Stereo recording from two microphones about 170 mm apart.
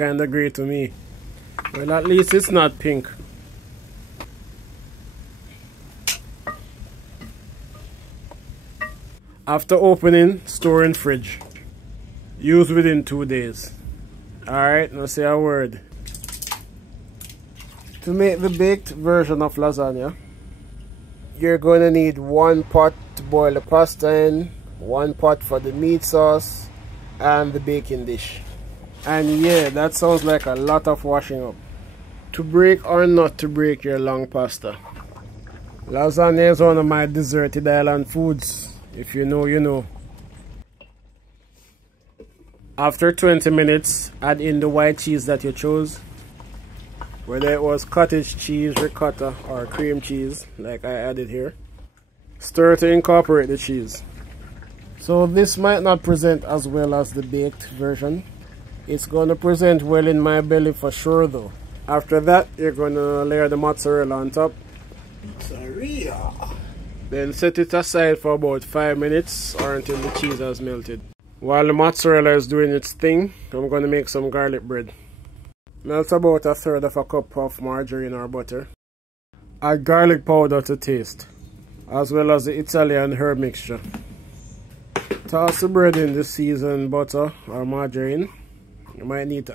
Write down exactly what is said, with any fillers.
Kinda grey to me. Well, at least it's not pink. After opening, store in fridge. Use within two days. Alright, now say a word. To make the baked version of lasagna, you're going to need one pot to boil the pasta in, one pot for the meat sauce, and the baking dish. And yeah, that sounds like a lot of washing up. To break or not to break your long pasta. Lasagna is one of my deserted island foods. If you know, you know. After twenty minutes, add in the white cheese that you chose. Whether it was cottage cheese, ricotta, or cream cheese, like I added here. Stir to incorporate the cheese. So this might not present as well as the baked version. It's going to present well in my belly for sure though. After that, you're going to layer the mozzarella on top. Mozzarella. Then set it aside for about five minutes or until the cheese has melted. While the mozzarella is doing its thing, I'm going to make some garlic bread. Melt about a third of a cup of margarine or butter. Add garlic powder to taste, as well as the Italian herb mixture. Toss the bread in the seasoned butter or margarine. You might need to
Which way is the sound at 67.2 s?
Centre (ahead or behind).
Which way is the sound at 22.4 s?
15° right (ahead or behind).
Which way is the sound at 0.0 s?
15° right (ahead or behind).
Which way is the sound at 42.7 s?
20° right (ahead or behind).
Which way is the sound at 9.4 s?
20° right (ahead or behind).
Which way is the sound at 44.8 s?
20° right (ahead or behind).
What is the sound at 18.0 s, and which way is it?
Speech, 15° right (ahead or behind).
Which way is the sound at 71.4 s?
15° right (ahead or behind).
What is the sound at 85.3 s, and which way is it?
Speech, 20° right (ahead or behind).